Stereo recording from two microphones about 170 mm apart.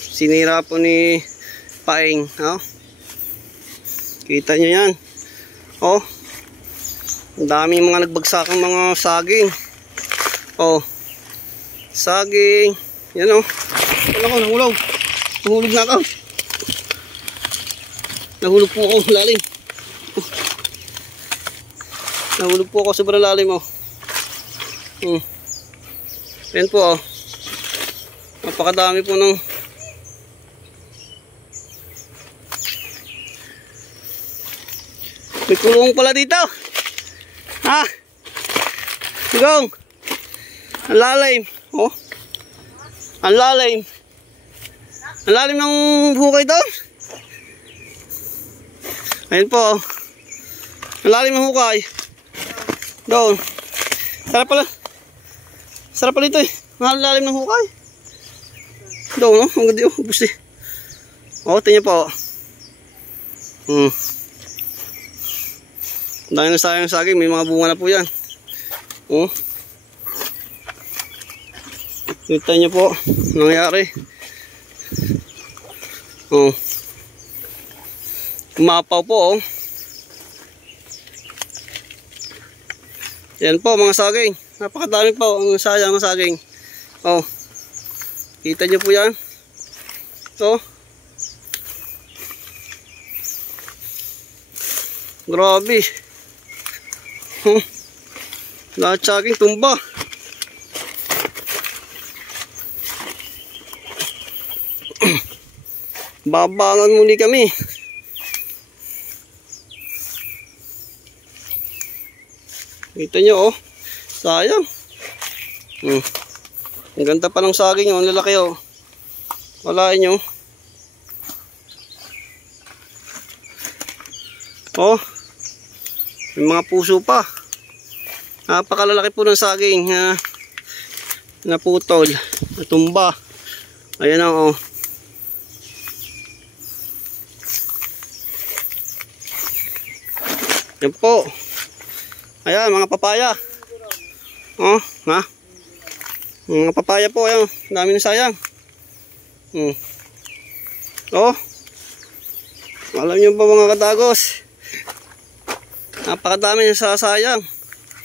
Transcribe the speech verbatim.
Sinira po ni Paeng, oh. Kita nyo yan, oh. Ang dami mga nagbagsakan mga saging, oh. Saging, yan oh. Ano ko, nahulog. Nahulog na ako. Nahulog po ako, lalim. Oh. Nahulog po ako, sobrang lalim oh. Hmm. Yan po oh. Napakadami po ng may kulong pala dito. Ha? Sigong. Ang lalim. Oh. Ang lalim. Ang lalim ng hukay doon. Ayun po. Ang lalim ng hukay. Doon. Sarap pala. Sarap pala ito eh. Ang lalim ng hukay. Doon, no? Ang ganda yun. Busi. O, tingnan po. Hmm. Dahil na sayang saging, may mga bunga na po yan. Oh. Kita nyo po, nangyari. Oh. Umapaw po, oh. Yan po, mga saging. Napakadami po, ang sayang ng saging. Oh. Kita nyo po yan. Oh. Grabe. Oh, lahat saging tumba. Babangan muli kami. Kita nyo oh. Sayang. Hmm. Ang ganda pa ng saging oh. Ang lalaki oh. Walain nyo. Oh. May mga puso pa. Napakalalaki po ng saging ha, naputol, natumba. Ayan o oh. Yan po. Ayan mga papaya. Oh, ha? Mga papaya po ayan. Dami na sayang. Hmm. Oh. Alam nyo ba mga katagos? Napakadami niya sasayang.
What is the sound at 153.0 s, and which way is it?
Speech, 25° right (ahead or behind).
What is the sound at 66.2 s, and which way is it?
Speech, 35° right (ahead or behind).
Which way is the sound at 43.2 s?
Centre (ahead or behind).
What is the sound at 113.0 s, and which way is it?
Speech, 30° right (ahead or behind).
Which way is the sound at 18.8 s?
55° right (ahead or behind).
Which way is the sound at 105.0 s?
10° right (ahead or behind).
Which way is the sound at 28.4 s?
5° right (ahead or behind).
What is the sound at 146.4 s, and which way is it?
Speech, 20° right (ahead or behind).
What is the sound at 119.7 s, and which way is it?
Speech, 10° right (ahead or behind).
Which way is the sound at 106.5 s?
10° right (ahead or behind).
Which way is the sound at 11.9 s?
15° right (ahead or behind).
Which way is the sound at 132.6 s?
55° right (ahead or behind).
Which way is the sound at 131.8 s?
40° right (ahead or behind).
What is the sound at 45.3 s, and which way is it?
Speech, centre (ahead or behind).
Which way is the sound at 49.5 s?
15° right (ahead or behind).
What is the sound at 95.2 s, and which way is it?
Speech, 25° right (ahead or behind).